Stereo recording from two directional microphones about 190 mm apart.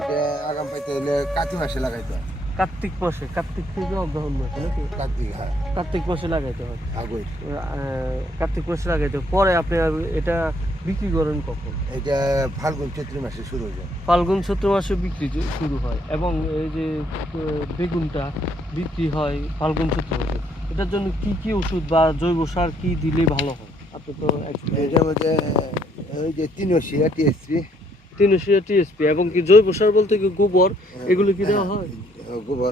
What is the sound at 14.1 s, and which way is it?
Speech, centre (ahead or behind).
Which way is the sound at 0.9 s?
5° left (ahead or behind).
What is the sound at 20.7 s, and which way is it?
Speech, 25° left (ahead or behind).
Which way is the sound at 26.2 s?
45° left (ahead or behind).